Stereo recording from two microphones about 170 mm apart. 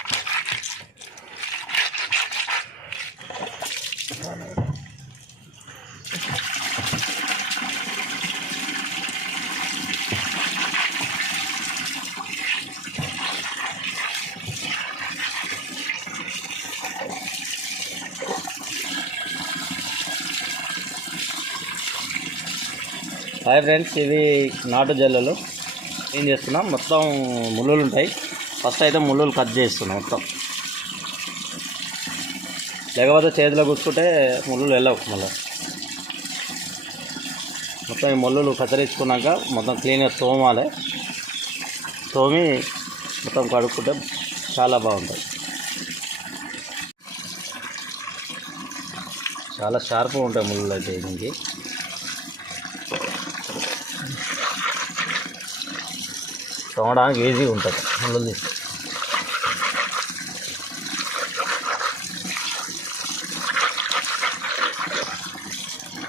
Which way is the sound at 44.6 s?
20° right (ahead or behind).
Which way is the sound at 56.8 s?
5° left (ahead or behind).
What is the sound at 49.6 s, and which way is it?
Speech, 15° right (ahead or behind).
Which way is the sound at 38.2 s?
20° right (ahead or behind).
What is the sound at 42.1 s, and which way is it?
Speech, 15° right (ahead or behind).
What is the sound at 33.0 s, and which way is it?
Speech, 30° right (ahead or behind).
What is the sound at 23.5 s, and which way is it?
Speech, 30° right (ahead or behind).